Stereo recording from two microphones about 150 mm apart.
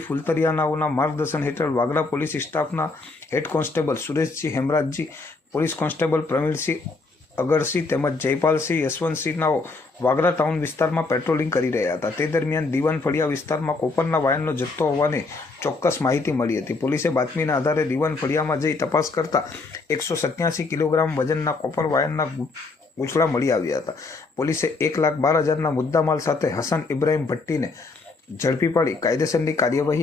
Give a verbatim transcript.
ફુલતરિયાનાઓના માર્ગદર્શન હેઠળ વાગરા પોલીસ સ્ટાફના head constable Sureshji હેમરાજજી, police constable Pravinsinh Agarsinh તેમજ જયપાલસિંહ યશવંતસિંહનાઓ વાગરા ટાઉન વિસ્તારમાં પેટ્રોલિંગ કરી રહ્યા હતા. તે દરમિયાન દીવાન ફળિયા વિસ્તારમાં કોપરના વાયરનો જથ્થો હોવાની ચોક્કસ માહિતી મળી હતી. પોલીસે બાતમીના આધારે દીવાન ફળિયામાં જઈ તપાસ કરતા એકસો સત્યાસી કિલોગ્રામ વજનના કોપર વાયરના ગૂંચળા મળી આવ્યા હતા. પોલીસે એક લાખ બાર હજારના મુદ્દામાલ સાથે હસન ઇબ્રાહીમ ભટ્ટીને ઝડપી પાડી કાયદેસરની કાર્યવાહી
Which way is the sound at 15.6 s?
20° left (ahead or behind).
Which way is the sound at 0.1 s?
15° left (ahead or behind).